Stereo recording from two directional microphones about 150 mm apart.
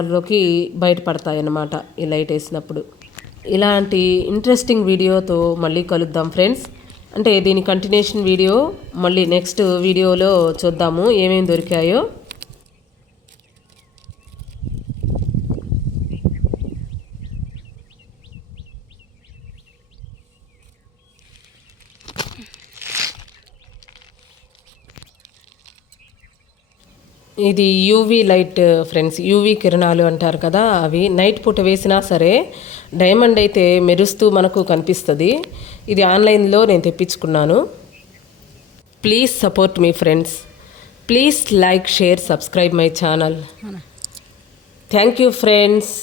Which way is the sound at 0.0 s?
25° left (ahead or behind).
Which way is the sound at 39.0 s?
70° left (ahead or behind).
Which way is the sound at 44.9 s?
40° left (ahead or behind).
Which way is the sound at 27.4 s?
50° left (ahead or behind).